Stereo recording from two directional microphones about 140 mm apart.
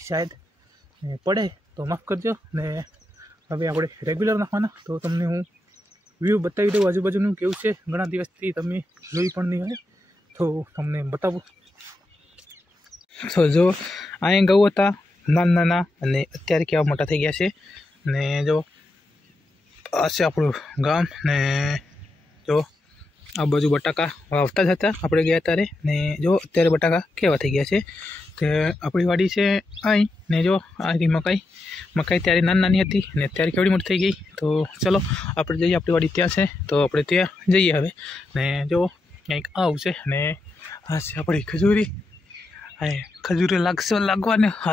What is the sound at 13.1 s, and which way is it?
Speech, 5° left (ahead or behind).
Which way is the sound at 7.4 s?
5° right (ahead or behind).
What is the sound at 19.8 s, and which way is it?
Speech, centre (ahead or behind).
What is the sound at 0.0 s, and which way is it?
Speech, 25° right (ahead or behind).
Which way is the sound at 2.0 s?
20° right (ahead or behind).